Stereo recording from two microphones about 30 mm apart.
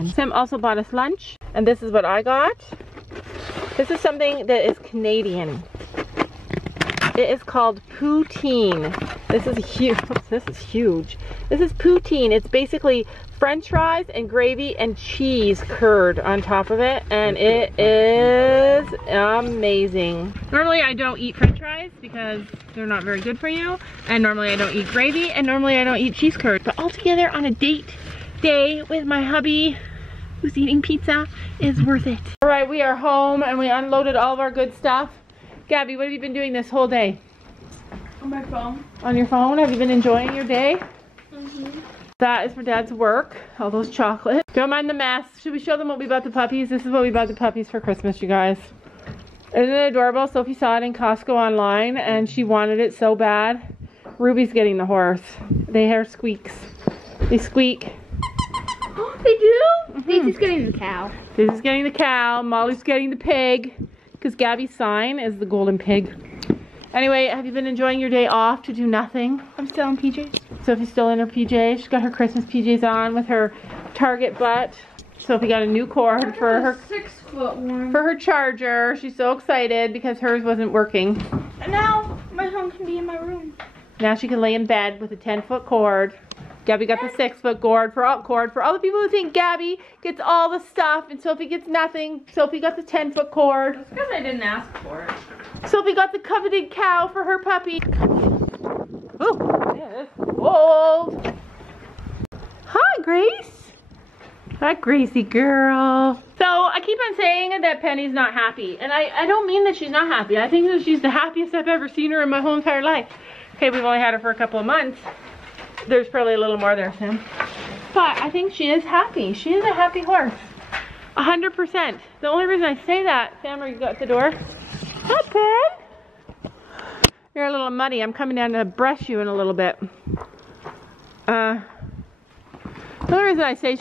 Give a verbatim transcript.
Tim also bought us lunch, and this is what I got. This is something that is Canadian. It is called poutine. This is huge. This is huge. This is poutine. It's basically French fries and gravy and cheese curd on top of it, and it is amazing. Normally I don't eat French fries because they're not very good for you, and normally I don't eat gravy, and normally I don't eat cheese curd. But all together on a date day with my hubby who's eating pizza is worth it. All right, we are home and we unloaded all of our good stuff. Gabby, what have you been doing this whole day? On my phone. On your phone? Have you been enjoying your day? Mm-hmm. That is for Dad's work. All those chocolates. Don't mind the mess. Should we show them what we bought the puppies? This is what we bought the puppies for Christmas, you guys. Isn't it adorable? Sophie saw it in Costco online and she wanted it so bad. Ruby's getting the horse. They hear squeaks. They squeak. They do? Mm-hmm. Daisy's getting the cow. Daisy's getting the cow. Molly's getting the pig. Because Gabby's sign is the golden pig. Anyway, have you been enjoying your day off to do nothing? I'm still in P Js. Sophie's still in her P Js. She's got her Christmas P Js on with her Target butt. Sophie got a new cord for her six foot one. For her charger. She's so excited because hers wasn't working. And now my phone can be in my room. Now she can lay in bed with a ten foot cord. Gabby got the six foot cord for all cord for all the people who think Gabby gets all the stuff and Sophie gets nothing. Sophie got the ten foot cord. That's because I didn't ask for it. Sophie got the coveted cow for her puppy. Oh, yeah, that's old. Hi, Grace. Hi, Gracie girl. So I keep on saying that Penny's not happy, and I I don't mean that she's not happy. I think that she's the happiest I've ever seen her in my whole entire life. Okay, we've only had her for a couple of months. There's probably a little more there, Sam. But I think she is happy. She is a happy horse. A hundred percent. The only reason I say that, Sam, are you got the door? Hi, Pen. You're a little muddy. I'm coming down to brush you in a little bit. Uh, the only reason I say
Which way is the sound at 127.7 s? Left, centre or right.
Left.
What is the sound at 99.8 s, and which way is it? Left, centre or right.
Speech, centre.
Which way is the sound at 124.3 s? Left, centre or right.
Left.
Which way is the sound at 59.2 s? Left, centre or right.
Right.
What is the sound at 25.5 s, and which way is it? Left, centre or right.
A woman's voice, left.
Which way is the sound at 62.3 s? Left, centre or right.
Left.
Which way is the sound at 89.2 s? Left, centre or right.
Left.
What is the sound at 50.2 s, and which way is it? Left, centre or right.
A woman's voice, left.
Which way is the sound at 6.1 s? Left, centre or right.
Centre.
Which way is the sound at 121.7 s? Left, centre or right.
Centre.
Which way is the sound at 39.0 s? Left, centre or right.
Left.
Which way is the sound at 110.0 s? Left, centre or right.
Centre.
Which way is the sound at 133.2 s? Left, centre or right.
Left.